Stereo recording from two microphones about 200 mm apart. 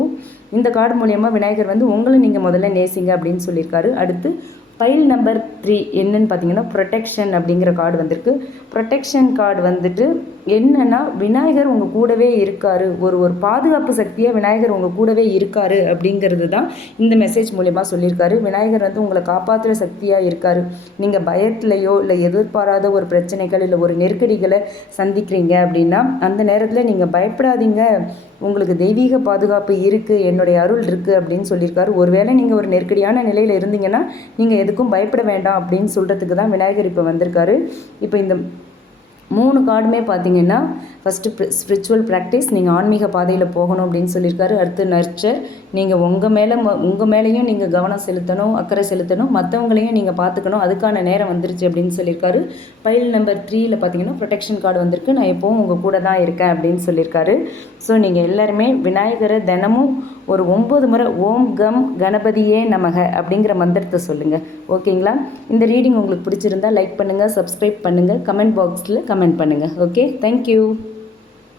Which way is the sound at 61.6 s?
10° left (ahead or behind).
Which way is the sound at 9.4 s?
90° left.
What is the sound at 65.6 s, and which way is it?
A woman's voice, 20° left (ahead or behind).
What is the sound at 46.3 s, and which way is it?
Speech, 20° left (ahead or behind).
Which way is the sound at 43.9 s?
15° left (ahead or behind).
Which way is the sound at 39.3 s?
15° left (ahead or behind).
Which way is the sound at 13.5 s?
10° left (ahead or behind).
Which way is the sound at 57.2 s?
75° left (ahead or behind).